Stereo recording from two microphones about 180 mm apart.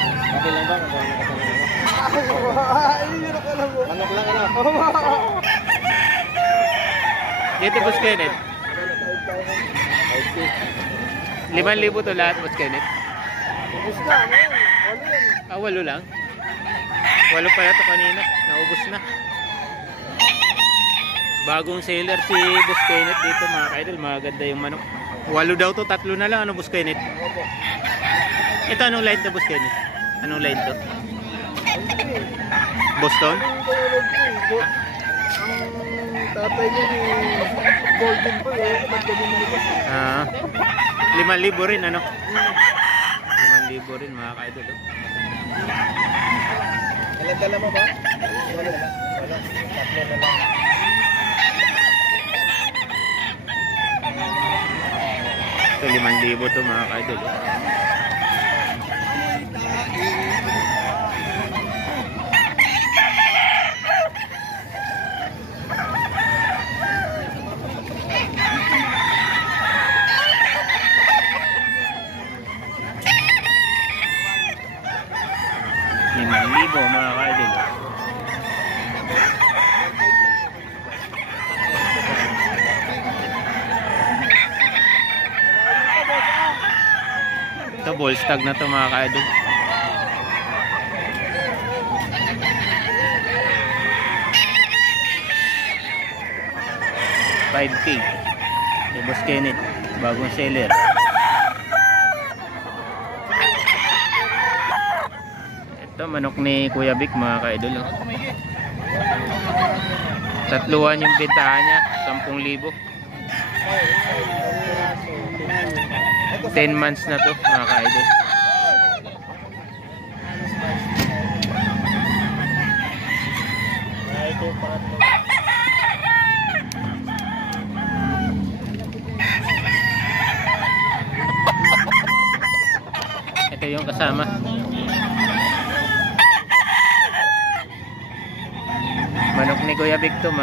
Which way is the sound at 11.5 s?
5° left (ahead or behind).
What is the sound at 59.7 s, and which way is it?
Fowl, 90° left.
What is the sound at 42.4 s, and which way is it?
Chicken, 35° left (ahead or behind).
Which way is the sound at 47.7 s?
90° left.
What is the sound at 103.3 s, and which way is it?
Chicken, 60° left (ahead or behind).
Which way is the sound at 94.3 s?
60° left (ahead or behind).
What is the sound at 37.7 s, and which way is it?
Speech, 60° left (ahead or behind).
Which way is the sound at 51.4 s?
65° left (ahead or behind).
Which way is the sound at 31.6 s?
70° left (ahead or behind).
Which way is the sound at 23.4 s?
15° left (ahead or behind).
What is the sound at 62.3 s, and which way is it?
Chicken, 60° left (ahead or behind).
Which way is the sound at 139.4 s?
15° left (ahead or behind).